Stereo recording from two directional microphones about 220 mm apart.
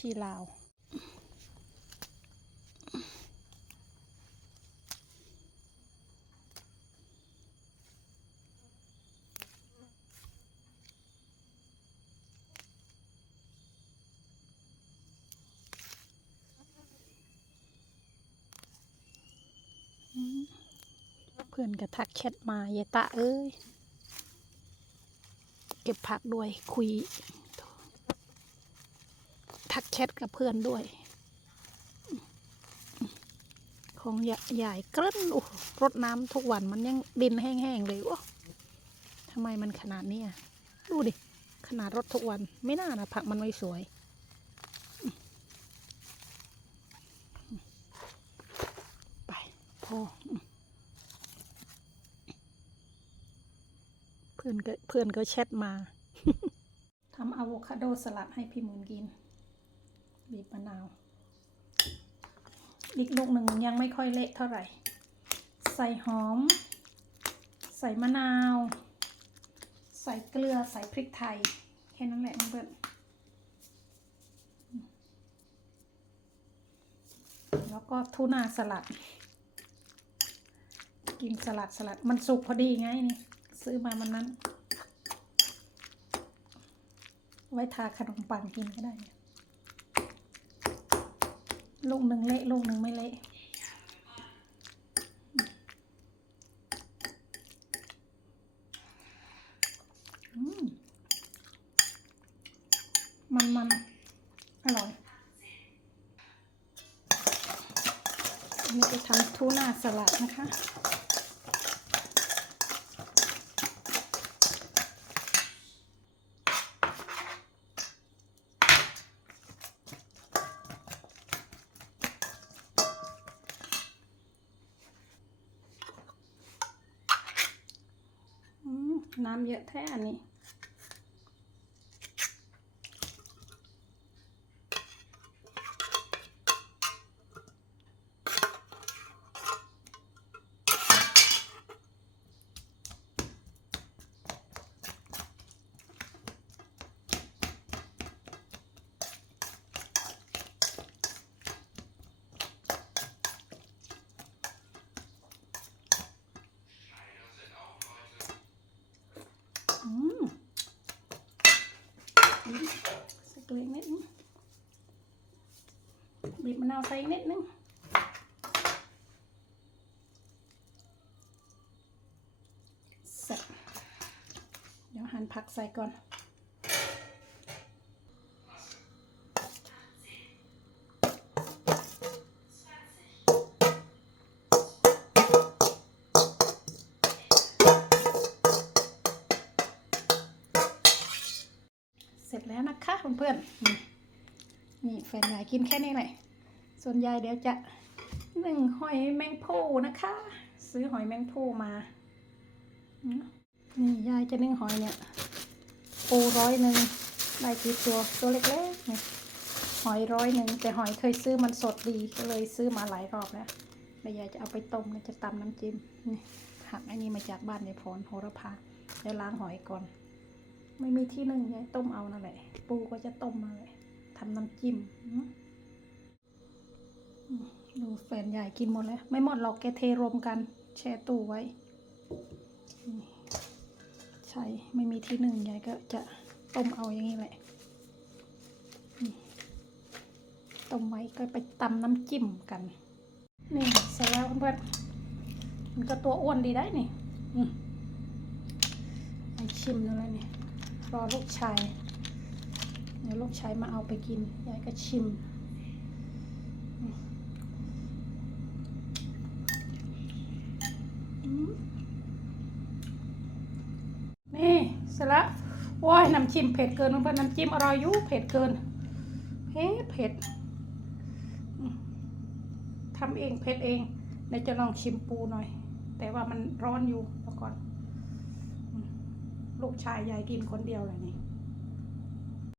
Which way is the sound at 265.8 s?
10° right (ahead or behind).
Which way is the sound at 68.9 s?
15° left (ahead or behind).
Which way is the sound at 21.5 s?
Centre (ahead or behind).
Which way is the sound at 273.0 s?
10° right (ahead or behind).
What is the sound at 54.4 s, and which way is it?
Speech, 10° right (ahead or behind).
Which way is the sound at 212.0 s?
Centre (ahead or behind).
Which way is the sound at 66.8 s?
Centre (ahead or behind).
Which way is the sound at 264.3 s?
10° right (ahead or behind).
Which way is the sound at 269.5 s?
Centre (ahead or behind).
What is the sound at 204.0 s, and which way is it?
Speech, centre (ahead or behind).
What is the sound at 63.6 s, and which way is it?
A woman's voice, 15° right (ahead or behind).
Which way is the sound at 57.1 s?
15° right (ahead or behind).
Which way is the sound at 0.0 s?
5° right (ahead or behind).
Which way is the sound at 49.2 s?
10° right (ahead or behind).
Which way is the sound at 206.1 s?
15° left (ahead or behind).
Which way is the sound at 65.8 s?
10° right (ahead or behind).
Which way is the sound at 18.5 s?
10° right (ahead or behind).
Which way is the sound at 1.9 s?
5° right (ahead or behind).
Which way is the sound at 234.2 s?
5° right (ahead or behind).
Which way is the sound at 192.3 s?
5° right (ahead or behind).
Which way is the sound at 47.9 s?
Centre (ahead or behind).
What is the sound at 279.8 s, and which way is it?
A woman's voice, 10° right (ahead or behind).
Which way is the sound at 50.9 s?
20° left (ahead or behind).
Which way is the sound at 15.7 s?
Centre (ahead or behind).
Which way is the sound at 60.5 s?
15° right (ahead or behind).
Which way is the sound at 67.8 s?
10° right (ahead or behind).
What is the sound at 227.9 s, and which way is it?
A woman's voice, 15° right (ahead or behind).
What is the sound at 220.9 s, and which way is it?
A woman's voice, 10° right (ahead or behind).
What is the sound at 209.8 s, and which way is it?
Speech, 10° left (ahead or behind).